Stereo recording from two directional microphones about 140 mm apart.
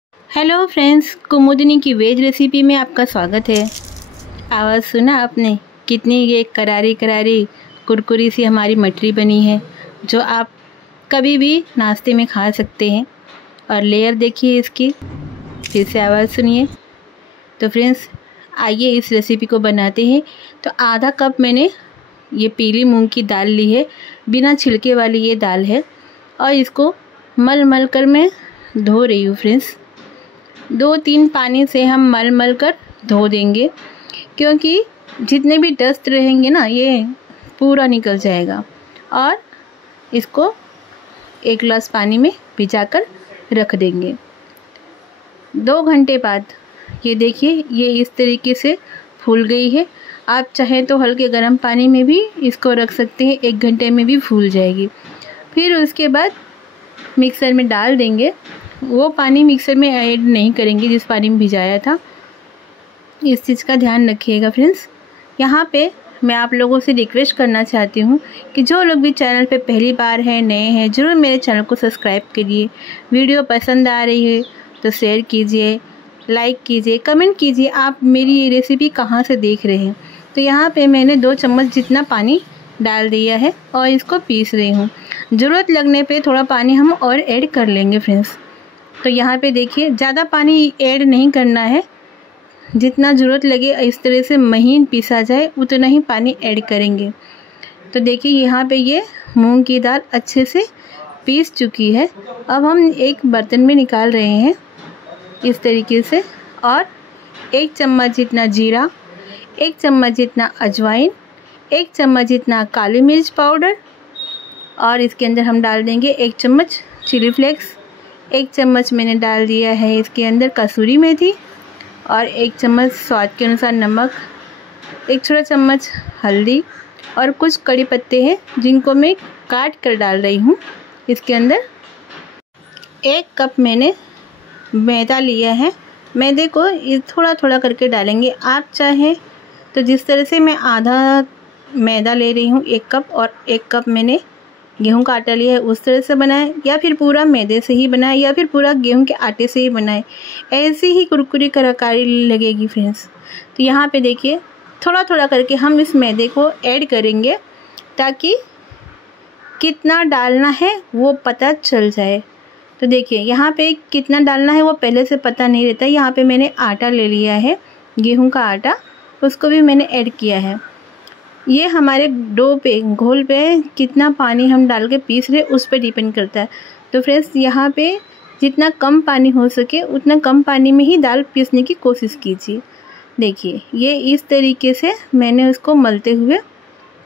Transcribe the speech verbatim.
Hello friends, कुमुदिनी की veg recipe में आपका स्वागत है। आवाज़ सुना आपने? कितनी ये करारी करारी कुरकुरी सी हमारी मटरी बनी है, जो आप कभी भी नाश्ते में खा सकते हैं। और लेयर देखिए इसकी, फिर से आवाज़ सुनिए। तो फ्रेंड्स आइए इस रेसिपी को बनाते हैं। तो आधा कप मैंने ये पीली मूंग की दाल ली है, बिना छिलके वाली ये दाल है। और इसको मल मल कर मैं धो रही हूँ फ्रेंड्स। दो तीन पानी से हम मल मल कर धो देंगे, क्योंकि जितने भी डस्ट रहेंगे ना ये पूरा निकल जाएगा। और इसको एक गिलास पानी में भिजाकर रख देंगे। दो घंटे बाद ये देखिए ये इस तरीके से फूल गई है। आप चाहें तो हल्के गर्म पानी में भी इसको रख सकते हैं, एक घंटे में भी फूल जाएगी। फिर उसके बाद मिक्सर में डाल देंगे। वो पानी मिक्सर में ऐड नहीं करेंगे जिस पानी में भिजाया था, इस चीज़ का ध्यान रखिएगा फ्रेंड्स। यहाँ पे मैं आप लोगों से रिक्वेस्ट करना चाहती हूँ कि जो लोग भी चैनल पे पहली बार हैं, नए हैं, ज़रूर मेरे चैनल को सब्सक्राइब करिए। वीडियो पसंद आ रही है तो शेयर कीजिए, लाइक कीजिए, कमेंट कीजिए आप मेरी ये रेसिपी कहाँ से देख रहे हैं। तो यहाँ पे मैंने दो चम्मच जितना पानी डाल दिया है और इसको पीस रही हूँ। ज़रूरत लगने पे थोड़ा पानी हम और ऐड कर लेंगे फ्रेंड्स। तो यहाँ पे देखिए ज़्यादा पानी ऐड नहीं करना है, जितना ज़रूरत लगे इस तरह से महीन पीसा जाए उतना ही पानी ऐड करेंगे। तो देखिए यहाँ पे ये मूंग की दाल अच्छे से पीस चुकी है। अब हम एक बर्तन में निकाल रहे हैं इस तरीके से। और एक चम्मच जितना जीरा, एक चम्मच जितना अजवाइन, एक चम्मच जितना काली मिर्च पाउडर, और इसके अंदर हम डाल देंगे एक चम्मच चिली फ्लेक्स, एक चम्मच मैंने डाल दिया है इसके अंदर कसूरी मेथी, और एक चम्मच स्वाद के अनुसार नमक, एक छोटा चम्मच हल्दी, और कुछ कड़ी पत्ते हैं जिनको मैं काट कर डाल रही हूँ इसके अंदर। एक कप मैंने मैदा लिया है। मैदे को थोड़ा थोड़ा करके डालेंगे। आप चाहें तो जिस तरह से मैं आधा मैदा ले रही हूँ एक कप, और एक कप मैंने गेहूं का आटा लिया है, उस तरह से बनाएं, या फिर पूरा मैदे से ही बनाएं, या फिर पूरा गेहूं के आटे से ही बनाएं। ऐसी ही कुरकुरी कराकारी लगेगी फ्रेंड्स। तो यहाँ पे देखिए थोड़ा थोड़ा करके हम इस मैदे को ऐड करेंगे, ताकि कितना डालना है वो पता चल जाए। तो देखिए यहाँ पे कितना डालना है वो पहले से पता नहीं रहता। यहाँ पे मैंने आटा ले लिया है, गेहूं का आटा, उसको भी मैंने ऐड किया है। ये हमारे डो पे, घोल पे कितना पानी हम डाल के पीस रहे उस पर डिपेंड करता है। तो फ्रेंड्स यहाँ पे जितना कम पानी हो सके उतना कम पानी में ही दाल पीसने की कोशिश कीजिए। देखिए ये इस तरीके से मैंने उसको मलते हुए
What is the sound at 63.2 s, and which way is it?
Speech, 25° left (ahead or behind).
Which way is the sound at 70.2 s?
25° left (ahead or behind).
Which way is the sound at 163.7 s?
20° left (ahead or behind).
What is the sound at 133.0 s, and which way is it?
A woman's voice, 30° left (ahead or behind).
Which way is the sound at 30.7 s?
25° left (ahead or behind).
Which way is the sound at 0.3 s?
45° left (ahead or behind).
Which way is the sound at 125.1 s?
20° left (ahead or behind).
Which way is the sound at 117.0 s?
15° left (ahead or behind).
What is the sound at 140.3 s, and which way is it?
Speech, 25° left (ahead or behind).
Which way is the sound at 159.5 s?
15° left (ahead or behind).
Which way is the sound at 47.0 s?
20° left (ahead or behind).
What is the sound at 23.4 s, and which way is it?
Speech, 30° left (ahead or behind).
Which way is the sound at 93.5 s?
20° left (ahead or behind).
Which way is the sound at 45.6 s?
20° left (ahead or behind).